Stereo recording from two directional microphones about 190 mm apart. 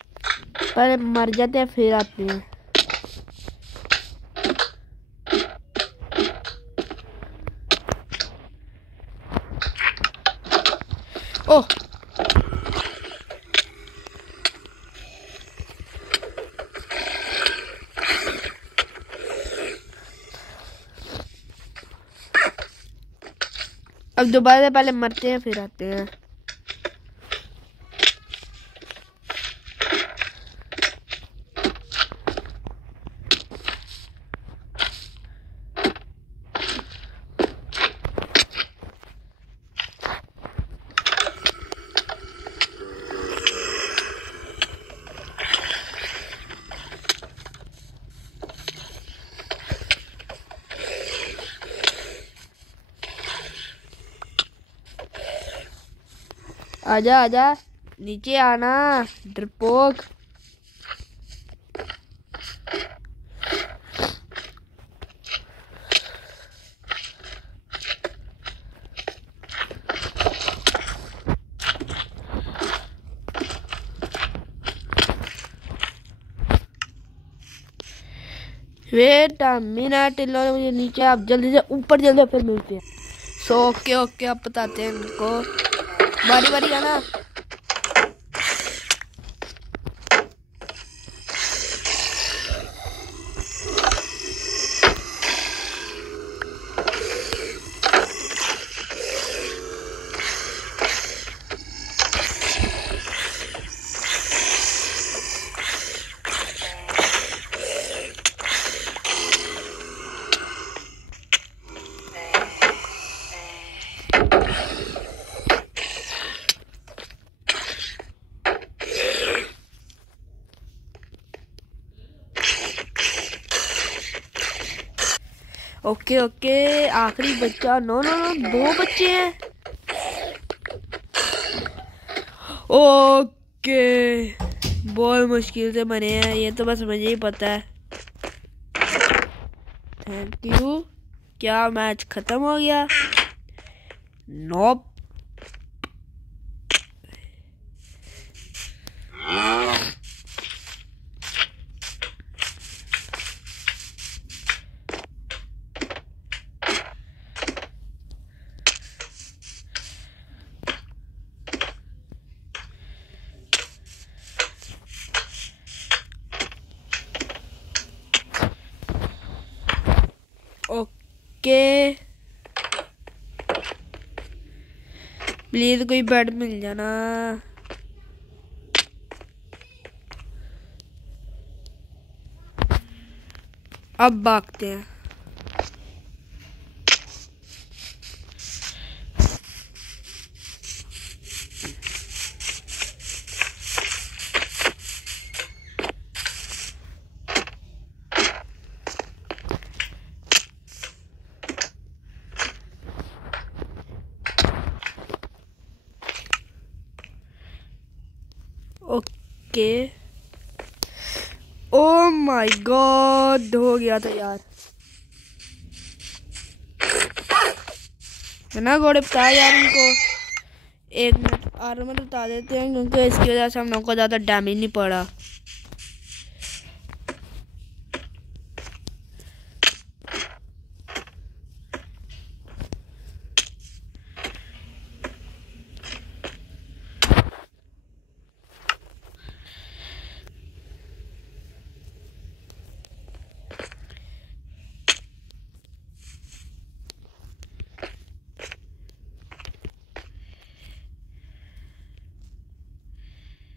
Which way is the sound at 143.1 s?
5° right (ahead or behind).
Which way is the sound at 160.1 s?
10° right (ahead or behind).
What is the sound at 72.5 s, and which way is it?
Crunch, centre (ahead or behind).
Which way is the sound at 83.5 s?
15° left (ahead or behind).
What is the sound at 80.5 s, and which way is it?
Speech, 20° left (ahead or behind).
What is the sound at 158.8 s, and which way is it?
Camera, centre (ahead or behind).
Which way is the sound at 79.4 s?
20° left (ahead or behind).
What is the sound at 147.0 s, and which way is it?
Arrow, 5° right (ahead or behind).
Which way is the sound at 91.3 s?
5° right (ahead or behind).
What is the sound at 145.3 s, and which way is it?
Crunch, 5° right (ahead or behind).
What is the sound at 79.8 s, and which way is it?
Speech, centre (ahead or behind).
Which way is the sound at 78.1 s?
5° right (ahead or behind).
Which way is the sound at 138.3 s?
Centre (ahead or behind).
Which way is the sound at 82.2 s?
20° left (ahead or behind).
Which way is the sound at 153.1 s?
5° right (ahead or behind).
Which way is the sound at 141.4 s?
10° right (ahead or behind).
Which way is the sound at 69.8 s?
Centre (ahead or behind).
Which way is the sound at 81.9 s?
Centre (ahead or behind).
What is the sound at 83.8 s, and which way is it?
Speech, centre (ahead or behind).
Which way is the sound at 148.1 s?
Centre (ahead or behind).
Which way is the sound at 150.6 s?
5° right (ahead or behind).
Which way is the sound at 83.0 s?
5° right (ahead or behind).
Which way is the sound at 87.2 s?
Centre (ahead or behind).